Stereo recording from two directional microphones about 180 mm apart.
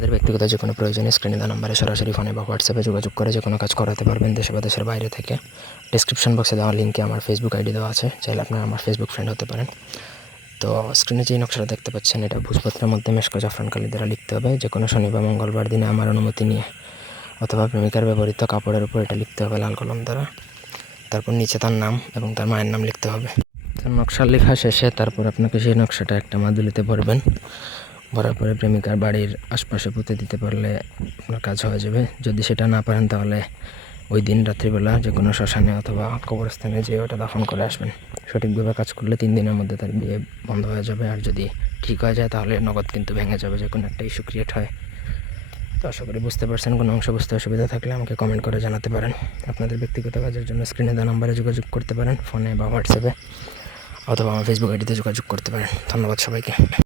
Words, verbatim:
ব্যক্তিগত যে কোনো প্রয়োজনে স্ক্রিনে দেওয়া নম্বরে সরাসরি ফোনে বা হোয়াটসঅ্যাপে যোগাযোগ করে যে কোনো কাজ করাতে পারবেন দেশে বা দেশের বাইরে থেকে। ডিসক্রিপশন বক্সে দেওয়া লিঙ্কে আমার ফেসবুক আইডি দেওয়া আছে, চাইলে আপনারা আমার ফেসবুক ফ্রেন্ড হতে পারেন। তো স্ক্রিনে যে নকশাটা দেখতে পাচ্ছেন এটা ভোজপত্রের মধ্যে মেশকো জাফরান কালি দ্বারা লিখতে হবে। যে কোনো শনি বা মঙ্গলবার দিনে আমার অনুমতি নিয়ে অথবা প্রেমিকার ব্যবহৃত কাপড়ের উপর এটা লিখতে হবে লাল কলম দ্বারা। তারপর নিচে তার নাম এবং তার মায়ের নাম লিখতে হবে। তার নকশা লেখা শেষে তারপর আপনাকে সেই নকশাটা একটা মাদুলিতে ভরবেন। ভরার পরে প্রেমিকার বাড়ির আশপাশে পুঁতে দিতে পারলে আপনার কাজ হয়ে যাবে। যদি সেটা না পারেন তাহলে ওই দিন রাত্রিবেলা যে কোনো শ্মশানে অথবা কবরস্থানে যেয়ে ওটা দাফন করে আসবেন। সঠিকভাবে কাজ করলে তিন দিনের মধ্যে তার বিয়ে বন্ধ হয়ে যাবে। আর যদি ঠিক হয়ে যায় তাহলে নগদ কিন্তু ভেঙে যাবে, যে কোনো একটা ইস্যু ক্রিয়েট হয়। তো আশা করি বুঝতে পারছেন। কোনো অংশ বুঝতে অসুবিধা থাকলে আমাকে কমেন্ট করে জানাতে পারেন। আপনাদের ব্যক্তিগত কাজের জন্য স্ক্রিনে দেওয়া নাম্বারে যোগাযোগ করতে পারেন, ফোনে বা হোয়াটসঅ্যাপে, অথবা আমার ফেসবুক আইডিতে যোগাযোগ করতে পারেন। ধন্যবাদ সবাইকে।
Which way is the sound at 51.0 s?
50° left (ahead or behind).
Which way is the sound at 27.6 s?
15° right (ahead or behind).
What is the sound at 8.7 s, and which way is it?
Speech, 15° left (ahead or behind).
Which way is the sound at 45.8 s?
15° right (ahead or behind).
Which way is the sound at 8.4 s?
30° left (ahead or behind).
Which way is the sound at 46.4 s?
35° left (ahead or behind).